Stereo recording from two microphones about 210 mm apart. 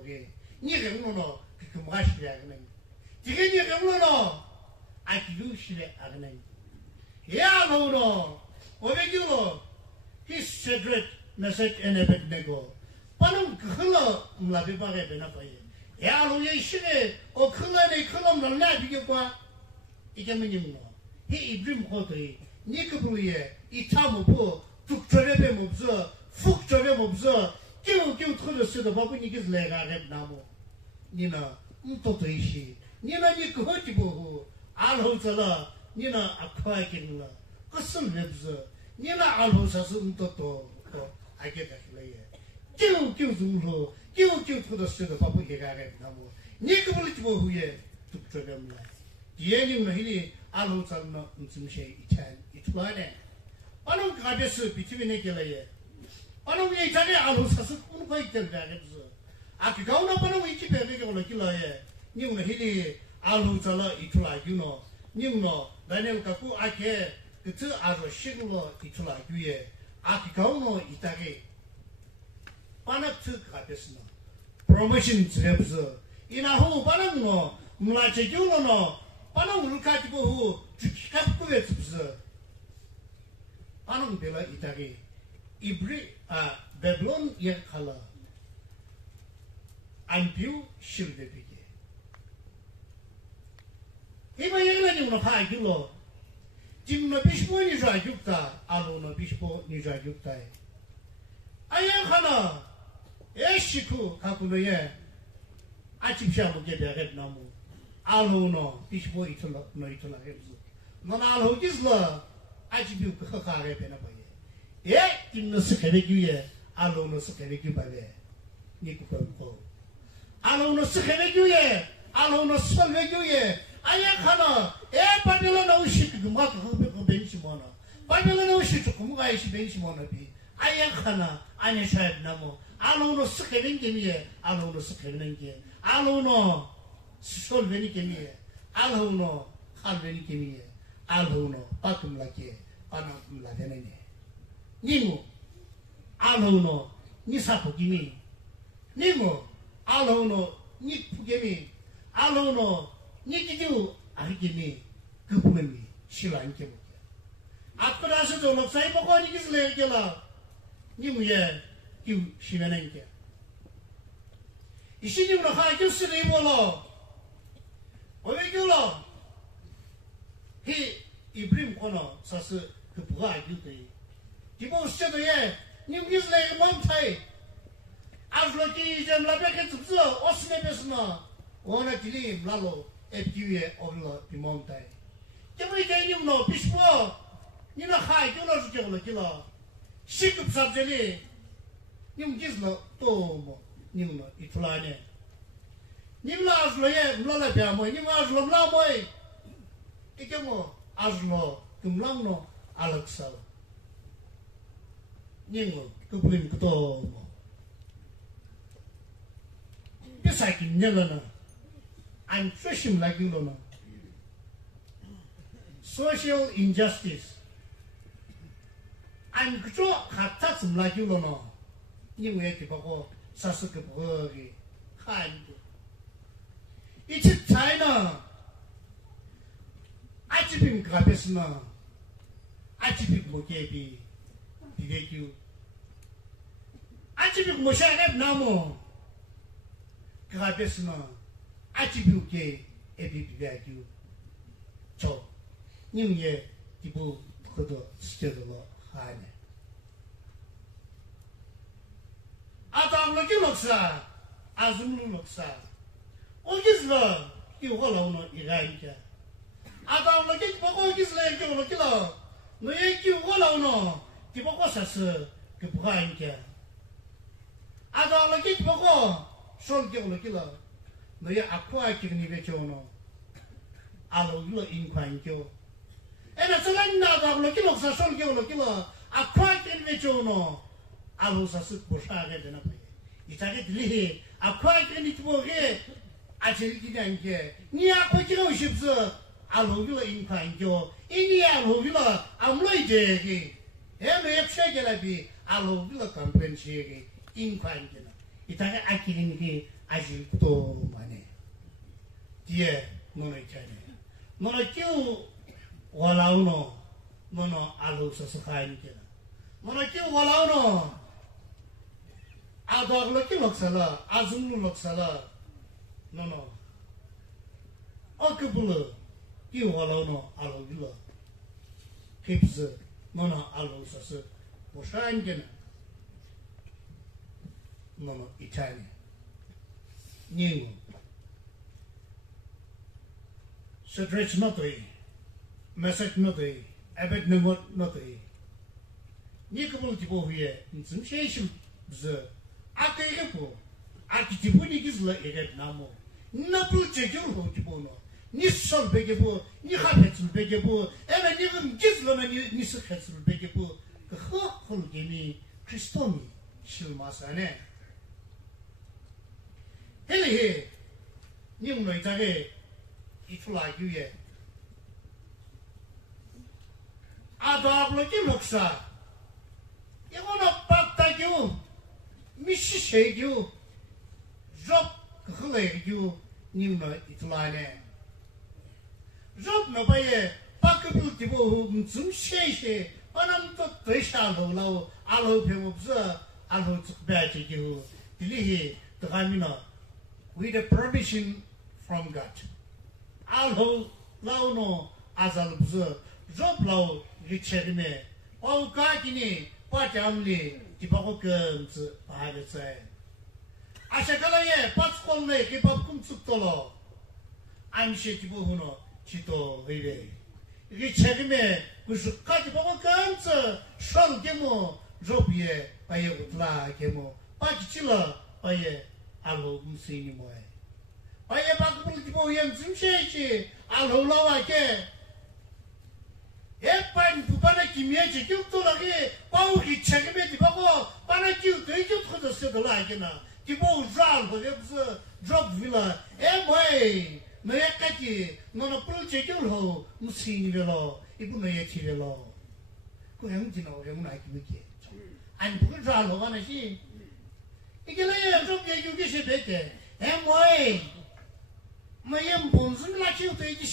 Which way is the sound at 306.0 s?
55° right (ahead or behind).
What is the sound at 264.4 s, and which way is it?
Speech, 55° right (ahead or behind).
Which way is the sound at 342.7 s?
60° right (ahead or behind).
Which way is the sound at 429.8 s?
55° right (ahead or behind).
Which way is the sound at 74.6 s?
55° right (ahead or behind).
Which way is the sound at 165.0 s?
60° right (ahead or behind).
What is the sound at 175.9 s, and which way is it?
A man's voice, 55° right (ahead or behind).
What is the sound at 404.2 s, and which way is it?
A man's voice, 55° right (ahead or behind).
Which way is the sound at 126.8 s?
60° right (ahead or behind).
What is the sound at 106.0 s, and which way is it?
A man's voice, 55° right (ahead or behind).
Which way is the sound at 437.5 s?
55° right (ahead or behind).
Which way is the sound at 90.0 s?
55° right (ahead or behind).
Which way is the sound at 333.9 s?
55° right (ahead or behind).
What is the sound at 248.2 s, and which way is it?
Speech, 55° right (ahead or behind).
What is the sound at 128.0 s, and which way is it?
A man's voice, 55° right (ahead or behind).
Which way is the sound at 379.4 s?
55° right (ahead or behind).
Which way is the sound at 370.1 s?
55° right (ahead or behind).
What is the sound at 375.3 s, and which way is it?
A man's voice, 55° right (ahead or behind).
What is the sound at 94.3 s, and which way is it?
A man's voice, 55° right (ahead or behind).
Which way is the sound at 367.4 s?
55° right (ahead or behind).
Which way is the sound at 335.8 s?
55° right (ahead or behind).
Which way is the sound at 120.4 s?
55° right (ahead or behind).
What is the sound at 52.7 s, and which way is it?
Speech, 55° right (ahead or behind).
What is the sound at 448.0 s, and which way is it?
A man's voice, 55° right (ahead or behind).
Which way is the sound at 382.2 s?
55° right (ahead or behind).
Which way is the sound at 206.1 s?
55° right (ahead or behind).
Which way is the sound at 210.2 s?
55° right (ahead or behind).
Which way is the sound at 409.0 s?
55° right (ahead or behind).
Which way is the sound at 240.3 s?
55° right (ahead or behind).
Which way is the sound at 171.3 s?
55° right (ahead or behind).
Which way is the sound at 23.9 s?
55° right (ahead or behind).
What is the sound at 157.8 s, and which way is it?
A man's voice, 55° right (ahead or behind).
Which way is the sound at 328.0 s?
55° right (ahead or behind).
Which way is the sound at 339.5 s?
55° right (ahead or behind).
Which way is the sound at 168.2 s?
55° right (ahead or behind).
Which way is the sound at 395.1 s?
55° right (ahead or behind).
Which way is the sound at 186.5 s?
55° right (ahead or behind).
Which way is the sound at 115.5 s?
55° right (ahead or behind).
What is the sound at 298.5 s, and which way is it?
A man's voice, 55° right (ahead or behind).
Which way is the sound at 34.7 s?
55° right (ahead or behind).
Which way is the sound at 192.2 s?
55° right (ahead or behind).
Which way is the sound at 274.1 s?
55° right (ahead or behind).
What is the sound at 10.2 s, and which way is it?
A man's voice, 55° right (ahead or behind).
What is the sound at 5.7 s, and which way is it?
Speech, 50° right (ahead or behind).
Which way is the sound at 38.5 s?
55° right (ahead or behind).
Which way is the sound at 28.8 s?
55° right (ahead or behind).